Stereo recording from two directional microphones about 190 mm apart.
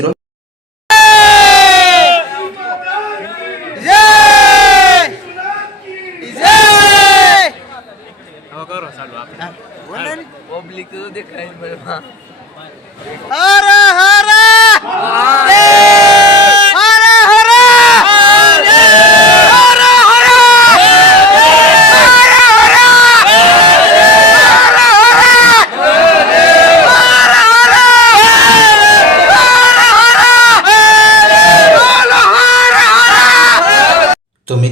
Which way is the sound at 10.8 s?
10° left (ahead or behind).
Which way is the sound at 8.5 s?
20° right (ahead or behind).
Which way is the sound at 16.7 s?
Centre (ahead or behind).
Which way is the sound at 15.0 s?
10° right (ahead or behind).